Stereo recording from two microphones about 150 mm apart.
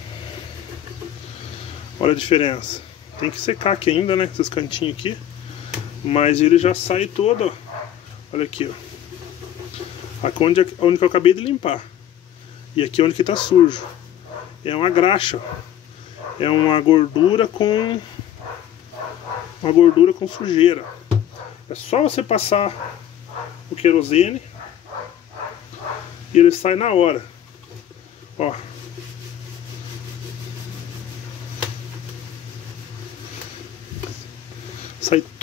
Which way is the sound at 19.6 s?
35° left (ahead or behind).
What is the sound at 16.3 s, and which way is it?
Speech, 35° left (ahead or behind).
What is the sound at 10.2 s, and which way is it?
Speech, 35° left (ahead or behind).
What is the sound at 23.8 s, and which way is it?
Speech, 45° left (ahead or behind).